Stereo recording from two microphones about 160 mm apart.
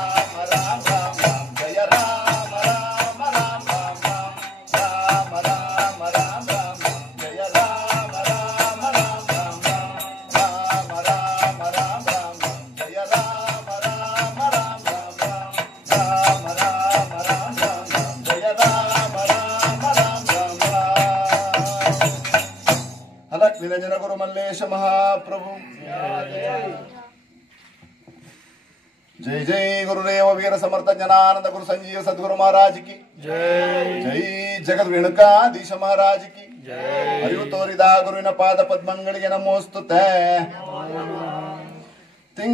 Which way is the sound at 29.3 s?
25° right (ahead or behind).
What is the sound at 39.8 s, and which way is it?
A man's voice, 30° right (ahead or behind).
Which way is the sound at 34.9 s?
25° right (ahead or behind).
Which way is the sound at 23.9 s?
25° right (ahead or behind).